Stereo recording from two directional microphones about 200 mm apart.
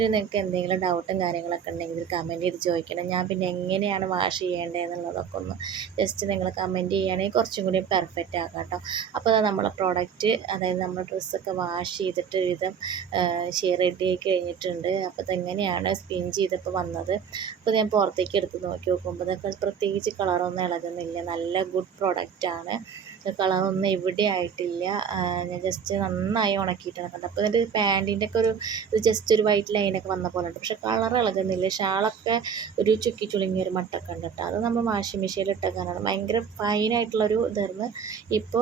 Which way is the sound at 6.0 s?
25° right (ahead or behind).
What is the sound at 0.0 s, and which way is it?
Speech, 25° right (ahead or behind).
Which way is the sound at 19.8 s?
25° right (ahead or behind).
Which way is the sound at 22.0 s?
20° right (ahead or behind).